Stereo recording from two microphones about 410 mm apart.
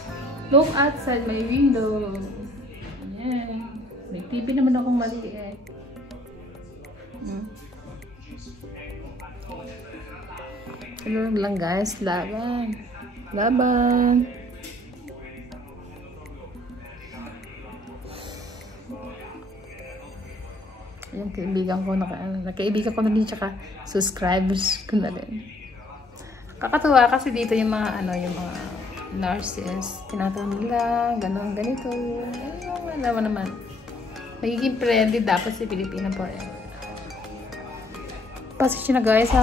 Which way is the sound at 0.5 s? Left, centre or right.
Centre.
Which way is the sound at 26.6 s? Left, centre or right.
Centre.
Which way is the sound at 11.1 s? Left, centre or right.
Centre.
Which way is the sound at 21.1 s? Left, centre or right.
Centre.